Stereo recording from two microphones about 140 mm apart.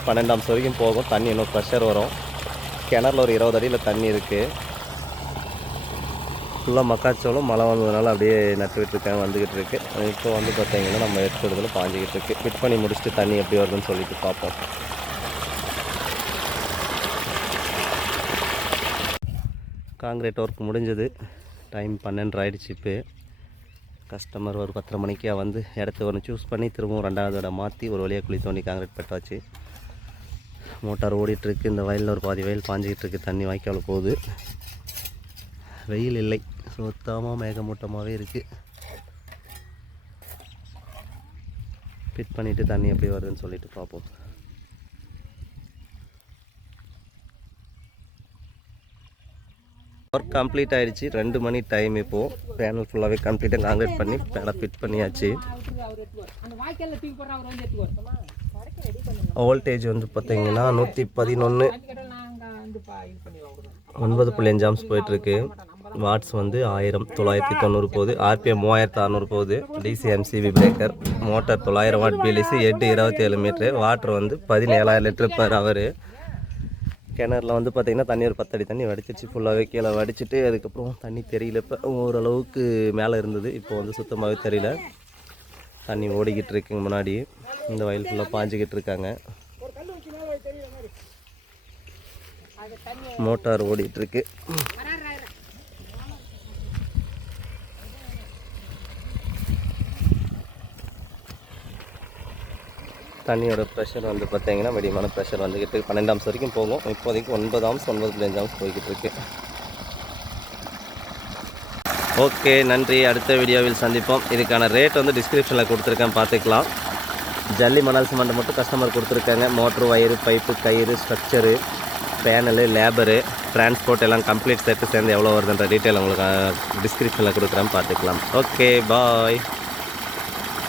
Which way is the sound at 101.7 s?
10° right (ahead or behind).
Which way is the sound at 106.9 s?
Centre (ahead or behind).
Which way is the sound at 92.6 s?
30° left (ahead or behind).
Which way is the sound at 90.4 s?
30° right (ahead or behind).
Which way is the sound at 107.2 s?
25° right (ahead or behind).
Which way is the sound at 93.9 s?
20° right (ahead or behind).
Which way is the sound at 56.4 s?
55° left (ahead or behind).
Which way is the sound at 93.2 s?
10° right (ahead or behind).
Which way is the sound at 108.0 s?
25° right (ahead or behind).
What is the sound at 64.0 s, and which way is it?
Speech, 10° right (ahead or behind).